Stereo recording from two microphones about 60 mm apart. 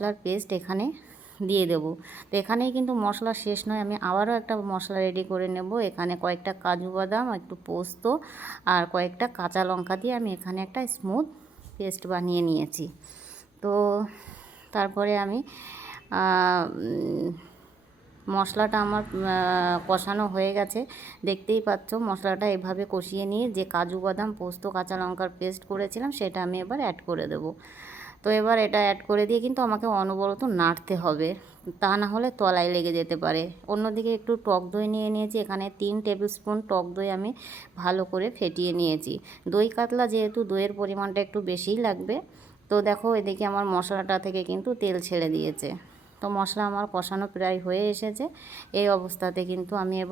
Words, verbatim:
মশলার পেস্ট এখানে দিয়ে দেব। তো এখানেই কিন্তু মশলা শেষ নয়, আমি আবারও একটা মশলা রেডি করে নেব। এখানে কয়েকটা কাজু বাদাম, একটু পোস্ত আর কয়েকটা কাঁচা লঙ্কা দিয়ে আমি এখানে একটা স্মুথ পেস্ট বানিয়ে নিয়েছি। তো তারপরে আমি মশলাটা আমার কষানো হয়ে গেছে, দেখতেই পাচ্ছ। মশলাটা এভাবে কষিয়ে নিয়ে যে কাজু বাদাম পোস্ত কাঁচা লঙ্কার পেস্ট করেছিলাম সেটা আমি এবার অ্যাড করে দেব। তো এবার এটা অ্যাড করে দিয়ে কিন্তু আমাকে অনবরত নাড়তে হবে, তা না হলে তলায় লেগে যেতে পারে। অন্যদিকে একটু টক দই নিয়ে নিয়েছি, এখানে তিন টেবিল স্পুন টক দই আমি ভালো করে ফেটিয়ে নিয়েছি। দই কাতলা যেহেতু দইয়ের পরিমাণটা একটু বেশিই লাগবে। তো দেখো এদিকে আমার মশলাটা থেকে কিন্তু তেল ছেড়ে দিয়েছে। তো মশলা আমার কষানো প্রায় হয়ে এসেছে। এই অবস্থাতে কিন্তু আমি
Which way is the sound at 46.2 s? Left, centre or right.
Right.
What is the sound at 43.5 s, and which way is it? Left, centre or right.
A woman's voice, right.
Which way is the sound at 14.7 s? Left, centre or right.
Right.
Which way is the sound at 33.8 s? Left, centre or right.
Right.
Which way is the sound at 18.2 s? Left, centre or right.
Right.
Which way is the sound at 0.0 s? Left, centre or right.
Right.